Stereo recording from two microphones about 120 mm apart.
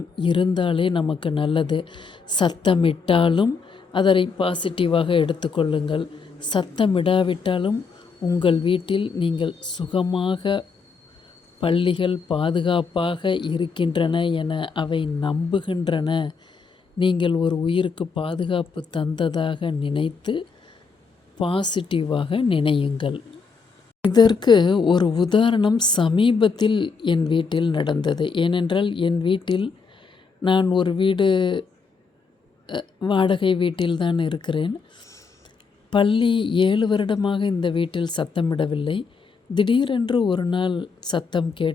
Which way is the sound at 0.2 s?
40° left (ahead or behind).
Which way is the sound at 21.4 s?
45° left (ahead or behind).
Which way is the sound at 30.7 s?
40° left (ahead or behind).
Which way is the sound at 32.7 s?
40° left (ahead or behind).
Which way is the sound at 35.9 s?
40° left (ahead or behind).